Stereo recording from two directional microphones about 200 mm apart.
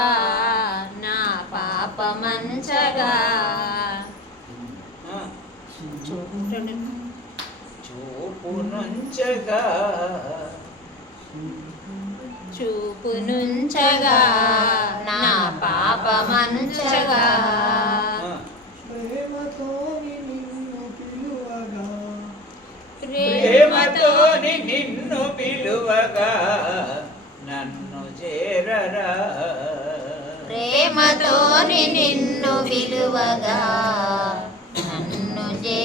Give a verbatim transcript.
నా పాప మంచగా చూపు నుంచగా చూపు నుంచగా నా పాప మంచగా ప్రేమతోని నిన్ను పిలువగా నన్ను చేరరా ప్రేమతోని నిన్ను పిలువగా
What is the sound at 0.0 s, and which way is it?
Music, 50° left (ahead or behind).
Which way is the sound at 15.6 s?
45° left (ahead or behind).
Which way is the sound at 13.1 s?
45° left (ahead or behind).